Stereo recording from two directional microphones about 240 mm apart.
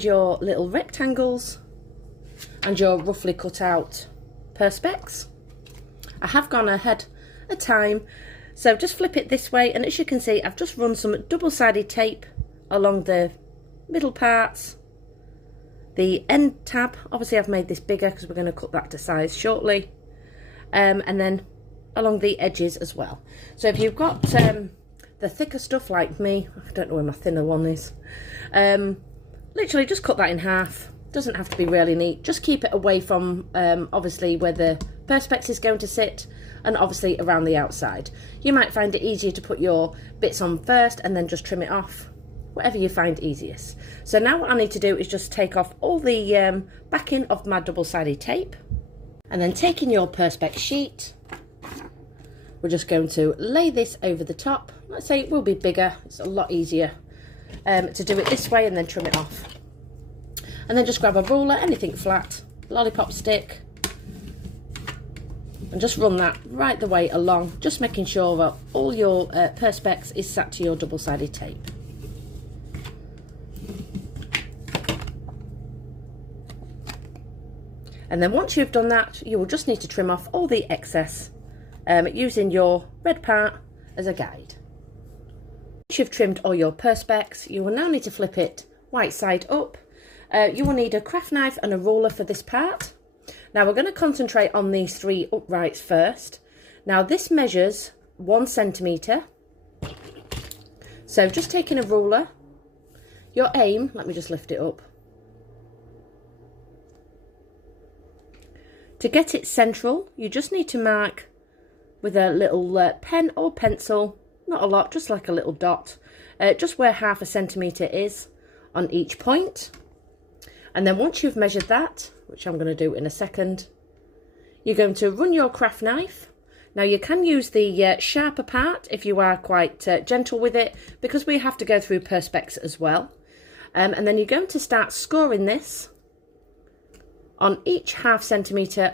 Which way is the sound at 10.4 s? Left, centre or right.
Centre.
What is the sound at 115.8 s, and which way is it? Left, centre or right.
A woman's voice, centre.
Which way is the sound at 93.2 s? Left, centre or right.
Centre.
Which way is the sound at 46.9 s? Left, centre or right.
Centre.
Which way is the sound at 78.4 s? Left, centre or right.
Centre.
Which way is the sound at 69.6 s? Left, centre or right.
Right.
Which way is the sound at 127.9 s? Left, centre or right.
Right.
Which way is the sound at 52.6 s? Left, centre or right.
Centre.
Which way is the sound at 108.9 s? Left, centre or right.
Centre.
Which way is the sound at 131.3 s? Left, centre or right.
Centre.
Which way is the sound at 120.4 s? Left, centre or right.
Centre.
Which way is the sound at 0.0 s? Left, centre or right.
Centre.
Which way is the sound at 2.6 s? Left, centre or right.
Centre.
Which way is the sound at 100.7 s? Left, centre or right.
Centre.